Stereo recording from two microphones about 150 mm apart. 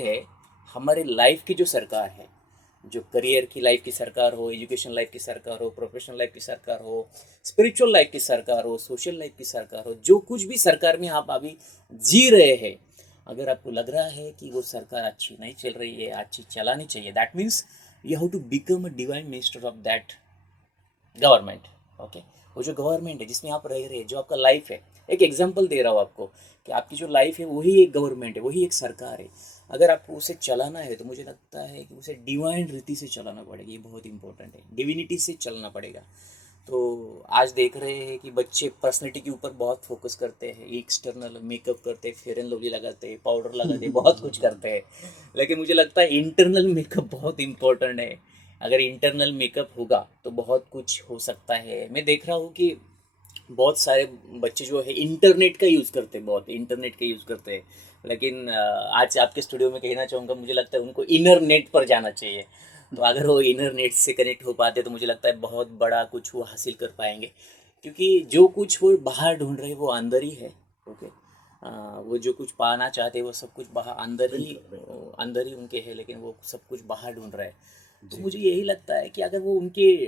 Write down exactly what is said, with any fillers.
है हमारी लाइफ की जो सरकार है, जो करियर की लाइफ की सरकार हो, एजुकेशन लाइफ की सरकार हो, प्रोफेशनल लाइफ की सरकार हो, स्पिरिचुअल लाइफ की सरकार हो, सोशल लाइफ की सरकार हो, जो कुछ भी सरकार में आप अभी जी रहे हैं, अगर आपको लग रहा है कि वो सरकार अच्छी नहीं चल रही है, अच्छी चलानी चाहिए, that means you have to become a divine minister of that government. Okay, वो जो गवर्नमेंट है जिसमें आप रह रहे हैं, जो आपका लाइफ है, एक एग्जांपल दे रहा हूँ आपको कि आपकी जो लाइफ है वही एक गवर्नमेंट है, वही एक सरकार है। अगर आपको उसे चलाना है तो मुझे लगता है कि उसे डिवाइन रीति से चलाना पड़ेगा, ये बहुत इंपॉर्टेंट है, डिविनिटी से चलना पड़ेगा। तो आज देख रहे हैं कि बच्चे पर्सनैलिटी के ऊपर बहुत फोकस करते हैं, एक्सटर्नल मेकअप करते हैं, फेयर एंड लवली लगाते हैं, पाउडर लगाते हैं, बहुत कुछ करते हैं, लेकिन मुझे लगता है इंटरनल मेकअप बहुत इंपॉर्टेंट है। अगर इंटरनल मेकअप होगा तो बहुत कुछ हो सकता है। मैं देख रहा हूँ कि बहुत सारे बच्चे जो है इंटरनेट का यूज़ करते हैं, बहुत इंटरनेट का यूज़ करते हैं, लेकिन आज आपके स्टूडियो में कहना चाहूँगा, मुझे लगता है उनको इनर नेट पर जाना चाहिए। तो अगर वो इनर नेट से कनेक्ट हो पाते तो मुझे लगता है बहुत बड़ा कुछ वो हासिल कर पाएंगे, क्योंकि जो कुछ वो बाहर ढूंढ रहे हैं वो अंदर ही है। ओके, आ, वो जो कुछ पाना चाहते हैं वो सब कुछ बाहर अंदर ही अंदर ही उनके है, लेकिन वो सब कुछ बाहर ढूंढ रहे हैं। तो मुझे यही लगता है कि अगर वो उनके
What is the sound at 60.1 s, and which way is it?
Speech, 20° left (ahead or behind).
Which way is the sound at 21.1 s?
20° left (ahead or behind).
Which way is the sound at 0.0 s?
20° left (ahead or behind).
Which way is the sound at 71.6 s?
20° left (ahead or behind).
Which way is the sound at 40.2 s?
20° left (ahead or behind).